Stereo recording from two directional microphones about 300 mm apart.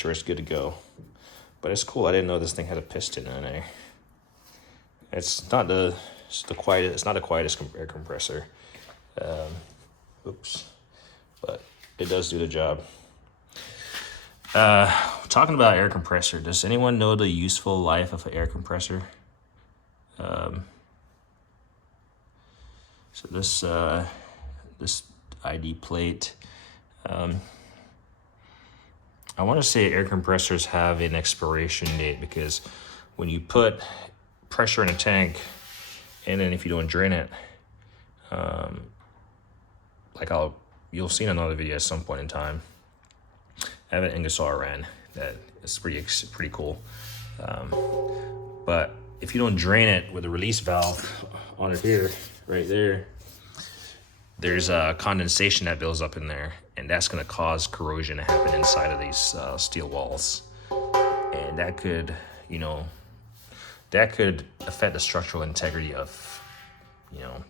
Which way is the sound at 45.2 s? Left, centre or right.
Centre.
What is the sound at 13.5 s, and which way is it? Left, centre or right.
Speech, centre.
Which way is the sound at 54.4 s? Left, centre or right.
Centre.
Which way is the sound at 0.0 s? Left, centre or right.
Centre.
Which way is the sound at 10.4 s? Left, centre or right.
Centre.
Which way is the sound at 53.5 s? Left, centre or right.
Centre.